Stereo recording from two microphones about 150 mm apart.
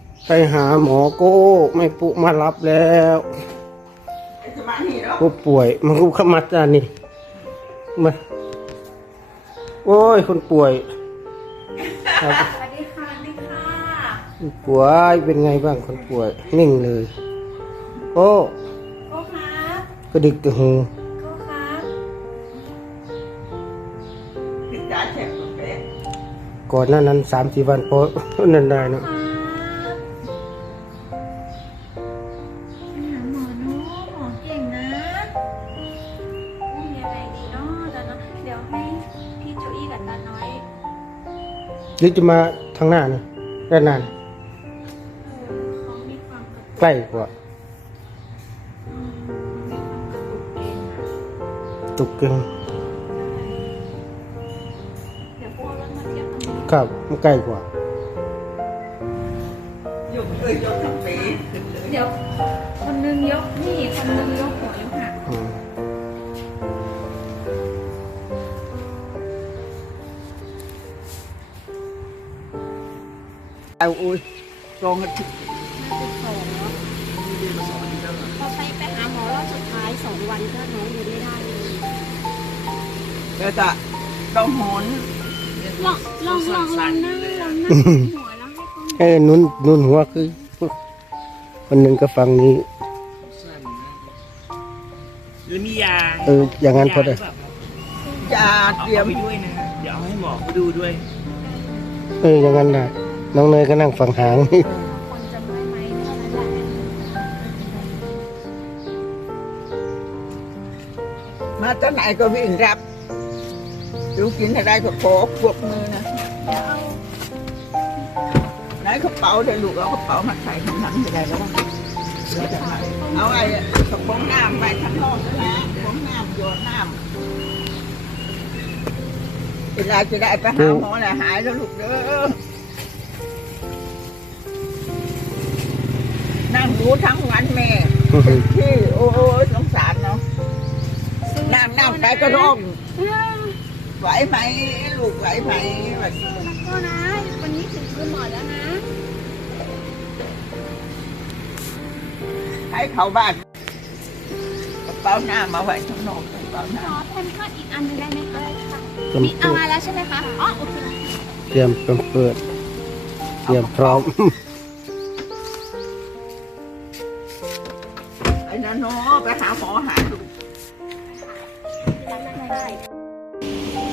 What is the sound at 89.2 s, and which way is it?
Speech, 25° right (ahead or behind).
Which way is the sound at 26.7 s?
15° right (ahead or behind).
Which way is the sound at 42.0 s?
15° right (ahead or behind).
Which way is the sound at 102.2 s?
Centre (ahead or behind).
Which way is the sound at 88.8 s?
10° right (ahead or behind).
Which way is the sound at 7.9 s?
10° right (ahead or behind).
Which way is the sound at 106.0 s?
Centre (ahead or behind).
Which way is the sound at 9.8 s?
10° right (ahead or behind).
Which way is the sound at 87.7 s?
25° right (ahead or behind).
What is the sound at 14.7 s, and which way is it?
A man's voice, 10° right (ahead or behind).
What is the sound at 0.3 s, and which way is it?
Speech, 20° right (ahead or behind).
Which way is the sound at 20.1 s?
15° right (ahead or behind).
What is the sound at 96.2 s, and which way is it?
Speech, centre (ahead or behind).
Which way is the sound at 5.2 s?
15° right (ahead or behind).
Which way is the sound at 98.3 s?
30° left (ahead or behind).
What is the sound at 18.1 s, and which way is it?
A man's voice, 15° right (ahead or behind).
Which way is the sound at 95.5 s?
60° right (ahead or behind).